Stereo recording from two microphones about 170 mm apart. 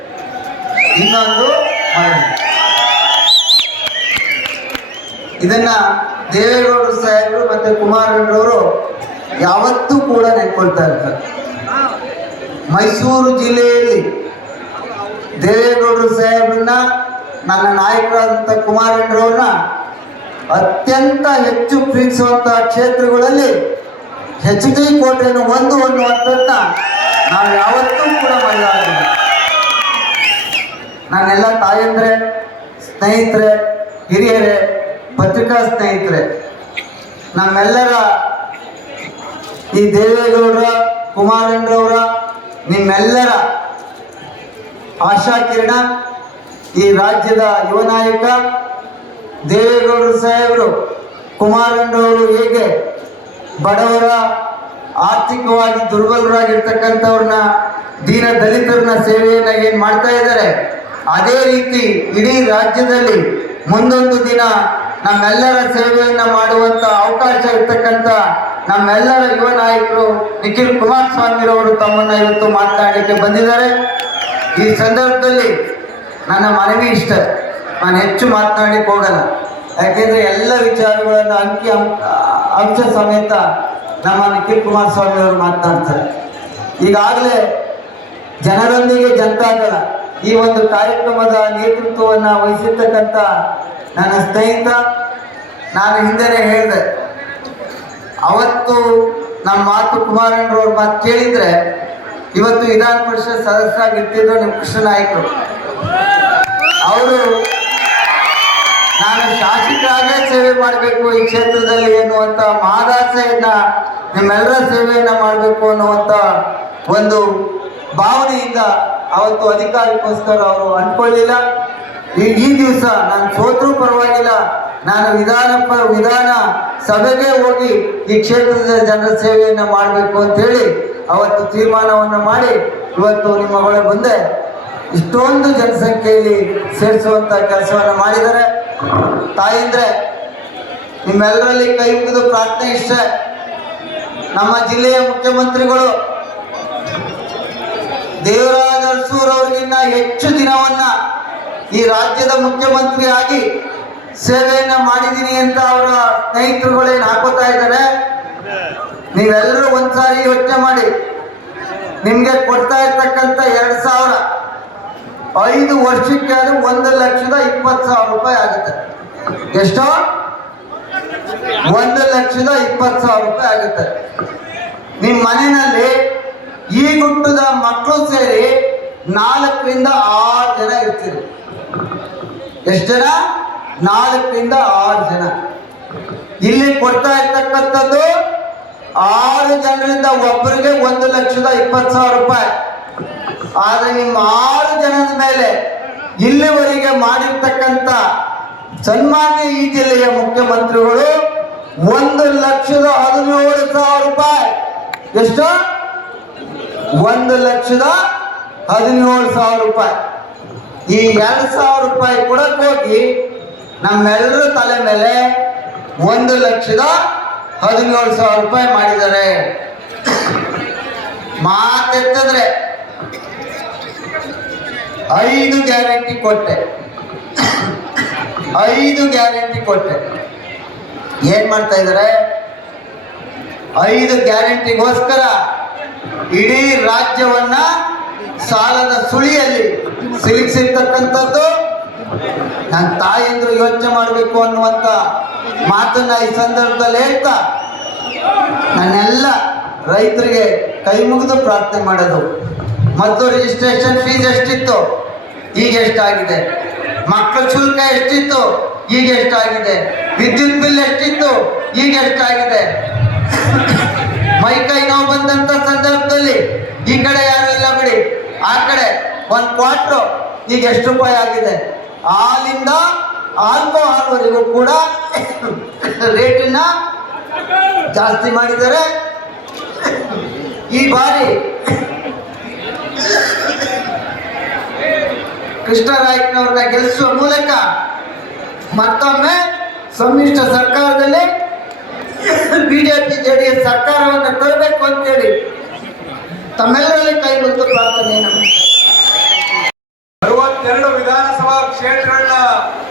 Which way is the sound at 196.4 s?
15° right (ahead or behind).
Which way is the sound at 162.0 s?
15° right (ahead or behind).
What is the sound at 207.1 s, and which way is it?
A man's voice, 15° right (ahead or behind).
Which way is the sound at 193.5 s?
15° right (ahead or behind).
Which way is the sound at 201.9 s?
15° right (ahead or behind).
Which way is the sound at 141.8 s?
15° right (ahead or behind).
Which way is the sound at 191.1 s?
15° right (ahead or behind).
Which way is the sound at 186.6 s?
15° right (ahead or behind).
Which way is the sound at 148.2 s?
15° right (ahead or behind).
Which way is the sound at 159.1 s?
15° right (ahead or behind).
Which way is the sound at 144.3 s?
15° right (ahead or behind).